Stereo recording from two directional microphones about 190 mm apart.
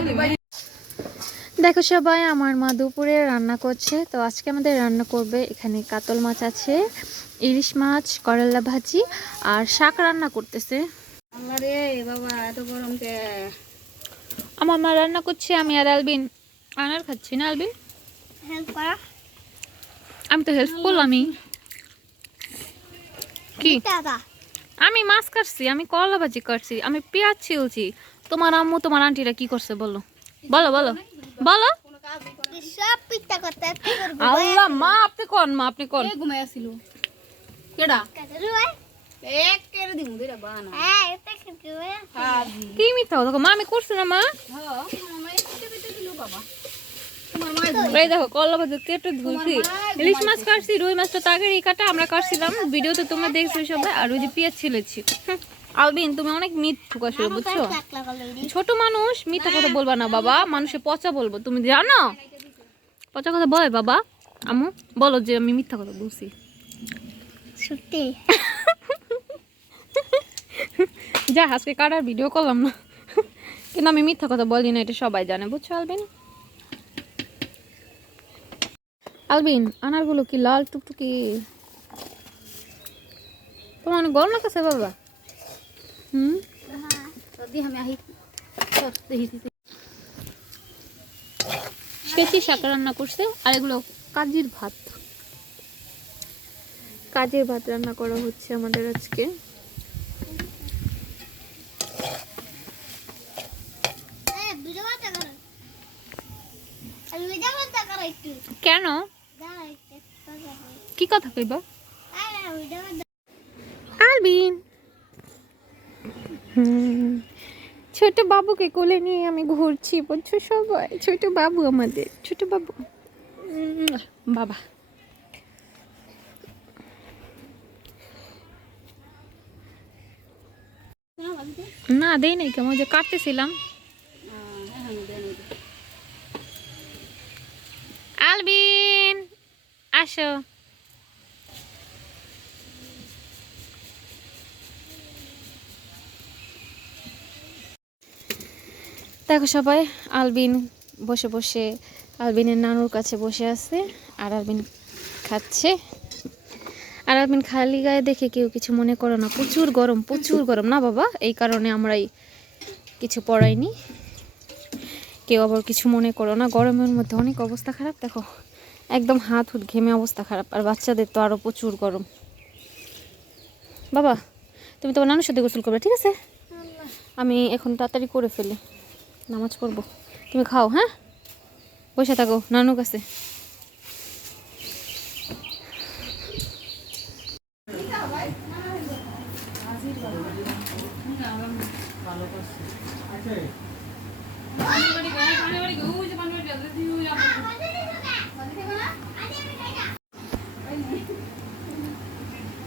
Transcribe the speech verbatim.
দেখো সবাই, আমার মা দুপুরে রান্না করছে। তো আজকে আমাদের রান্না করবে, এখানে কাতল মাছ আছে, ইলিশ মাছ, করলা ভাজি আর শাক রান্না করতেছে। আমার মা রান্না করছে, আমি আর আলবিন আনার খাচ্ছি না। আলবিন আমি তো হেল্প করলামই। কি আমি মাছ কাটছি, আমি করলা ভাজি কাটছি, আমি পেঁয়াজ ছিলছি। তোমার আম্মু তোমার আন্টিরা কি করছে বলো বলো বলো বলো। আল্লাহ মা আপনি কোন মা আপনি কোন ঘুমাইছিল কেডা এক করে দিমু দেরা বানা হ্যাঁ এটা কি কি মিথ্যা দেখো মা আমি করছি না মা। হ্যাঁ মামা এটা কেটে দিল বাবা। তোমার মা এই দেখো করলা ভাজি কেটে ধুইছি, ইলিশ মাছ কাটছি, রুই মাছটা তাগেরই কাটা আমরা কাটছিলাম, ভিডিও তো তোমরা দেখছো সবাই। আর ওই যে পেঁয়াজ ছিলেছি। আলবিন তুমি অনেক মিথ্যা আসলে বুঝছো, ছোট মানুষ মিথ্যা কথা বলবা না বাবা, মানুষে পচা বলবো, তুমি জানো পচা কথা বলে বাবা। আম্মু বলো যে আমি মিথ্যা কথা বলছি সত্যি। যা আজকে কাটার ভিডিও করলাম না, কিন্তু আমি মিথ্যা কথা বলি না, এটা সবাই জানে বুঝছো। আলবিন আলবিন আনারগুলো কি লাল টুকটুকি, তোমার অনেক গরম লাগতেছে বাবা। হুম সেটি শাক রান্না করছে, আর এগুলো কাজির ভাত, কাজির ভাত রান্না করা হচ্ছে আমাদের আজকে। কেন কি কথা কইবা আলবিন? হুম ছোট বাবুকে কোলে নিয়ে আমি ঘুরছি বুঝছো সবাই, ছোট বাবু আমাদের ছোট বাবু বাবা। না দেই নাই কেমন যে কাটতেছিলাম। আলবিন আসো, দেখো সবাই আলবিন বসে বসে আলবিনের নানুর কাছে বসে আছে, আর আলবিন খাচ্ছে। আর আলবিন খালি গায়ে দেখে কেউ কিছু মনে করো না, প্রচুর গরম প্রচুর গরম না বাবা, এই কারণে আমরাই কিছু পড়াইনি, কেউ আবার কিছু মনে করো না। গরমের মধ্যে অনেক অবস্থা খারাপ, দেখো একদম হাত হুট ঘেমে অবস্থা খারাপ, আর বাচ্চাদের তো আরও প্রচুর গরম। বাবা তুমি তোমার নানুর সাথে গোসল করবে ঠিক আছে? আমি এখন তাড়াতাড়ি করে ফেলি, নামাজ পড়বো, তুমি খাও হ্যাঁ, বসে থাকো নানুর কাছে।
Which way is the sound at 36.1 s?
20° left (ahead or behind).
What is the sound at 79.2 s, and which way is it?
Speech, 20° right (ahead or behind).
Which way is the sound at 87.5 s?
55° left (ahead or behind).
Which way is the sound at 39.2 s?
35° left (ahead or behind).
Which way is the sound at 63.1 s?
Centre (ahead or behind).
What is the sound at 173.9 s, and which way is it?
Speech, centre (ahead or behind).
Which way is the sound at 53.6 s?
5° right (ahead or behind).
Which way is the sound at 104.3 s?
60° right (ahead or behind).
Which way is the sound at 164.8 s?
5° right (ahead or behind).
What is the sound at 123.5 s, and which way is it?
Speech, 45° right (ahead or behind).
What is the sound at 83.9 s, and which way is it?
Speech, 10° right (ahead or behind).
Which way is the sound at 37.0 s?
10° right (ahead or behind).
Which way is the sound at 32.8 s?
15° left (ahead or behind).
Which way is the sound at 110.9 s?
Centre (ahead or behind).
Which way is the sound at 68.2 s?
5° right (ahead or behind).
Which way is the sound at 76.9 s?
50° left (ahead or behind).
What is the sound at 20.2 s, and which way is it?
Speech, centre (ahead or behind).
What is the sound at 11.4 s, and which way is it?
Speech, 45° left (ahead or behind).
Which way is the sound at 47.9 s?
Centre (ahead or behind).